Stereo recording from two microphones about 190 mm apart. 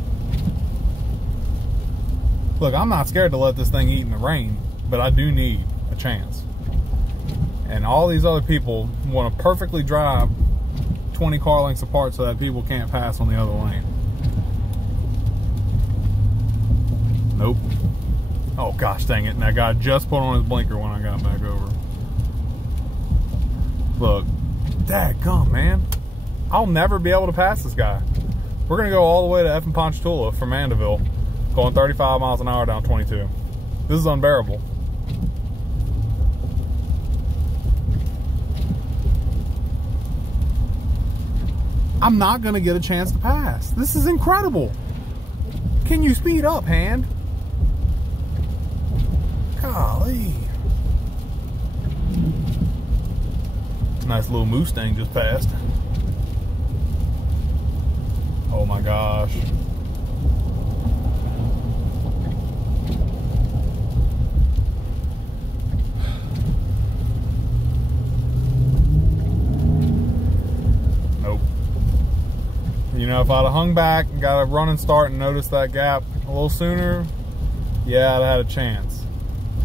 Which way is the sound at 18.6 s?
15° right (ahead or behind).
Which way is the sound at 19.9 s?
15° right (ahead or behind).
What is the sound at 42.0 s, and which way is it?
Speech, 25° right (ahead or behind).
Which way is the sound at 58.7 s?
30° right (ahead or behind).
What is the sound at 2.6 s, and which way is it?
Speech, 20° right (ahead or behind).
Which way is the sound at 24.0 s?
15° right (ahead or behind).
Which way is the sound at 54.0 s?
15° right (ahead or behind).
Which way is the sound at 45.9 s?
10° right (ahead or behind).